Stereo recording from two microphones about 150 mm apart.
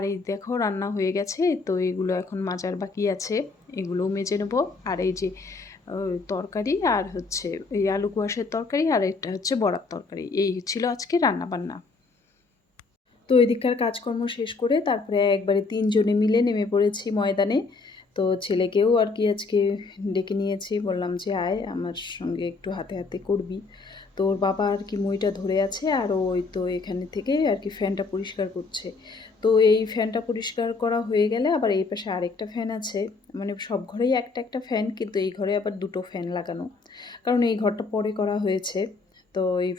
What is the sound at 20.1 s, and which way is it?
Speech, 30° left (ahead or behind).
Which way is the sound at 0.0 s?
20° left (ahead or behind).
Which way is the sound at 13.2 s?
40° left (ahead or behind).